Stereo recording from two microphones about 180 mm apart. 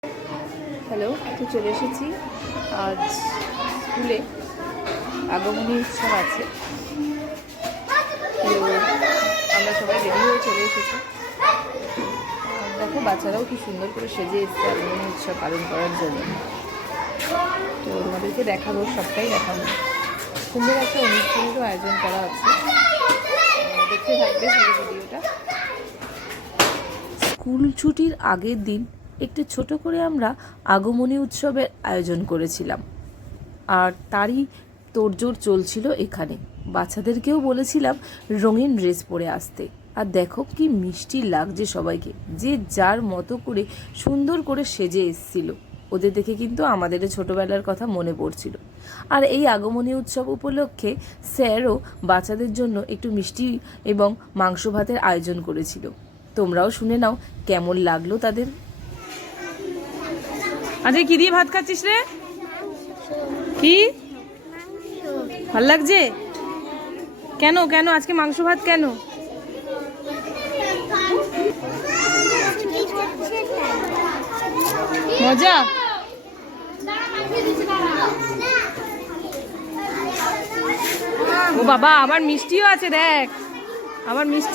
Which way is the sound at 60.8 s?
10° left (ahead or behind).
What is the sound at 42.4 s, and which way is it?
A woman's voice, 15° left (ahead or behind).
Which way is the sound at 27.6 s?
20° left (ahead or behind).